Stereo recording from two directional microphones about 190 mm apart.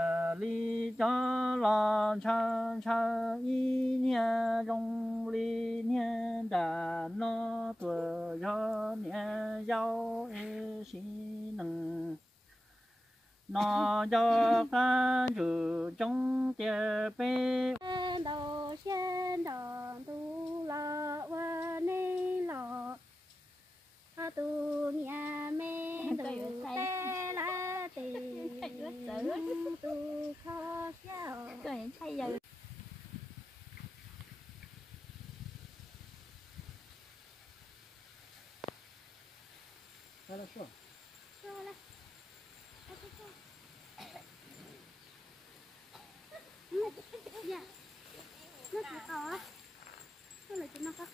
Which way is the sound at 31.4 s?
Centre (ahead or behind).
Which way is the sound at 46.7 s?
Centre (ahead or behind).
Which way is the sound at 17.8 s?
25° right (ahead or behind).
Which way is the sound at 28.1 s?
Centre (ahead or behind).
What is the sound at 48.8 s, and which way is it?
Speech, centre (ahead or behind).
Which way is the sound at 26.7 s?
15° right (ahead or behind).